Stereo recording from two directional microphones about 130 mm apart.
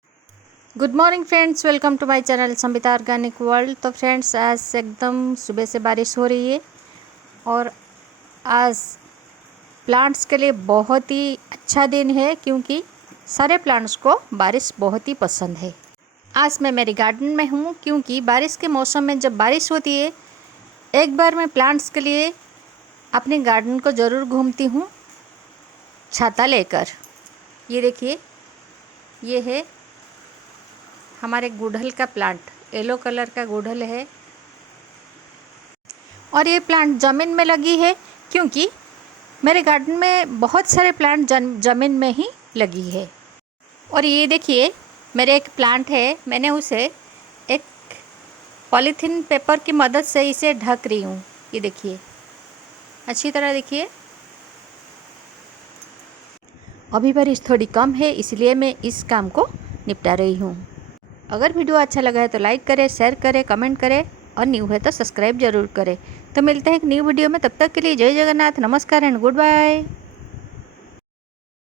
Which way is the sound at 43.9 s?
30° right (ahead or behind).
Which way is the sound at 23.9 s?
25° right (ahead or behind).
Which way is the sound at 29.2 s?
15° right (ahead or behind).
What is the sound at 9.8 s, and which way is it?
A woman's voice, 35° right (ahead or behind).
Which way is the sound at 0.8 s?
30° right (ahead or behind).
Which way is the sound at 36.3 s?
25° right (ahead or behind).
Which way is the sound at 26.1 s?
25° right (ahead or behind).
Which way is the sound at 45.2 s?
30° right (ahead or behind).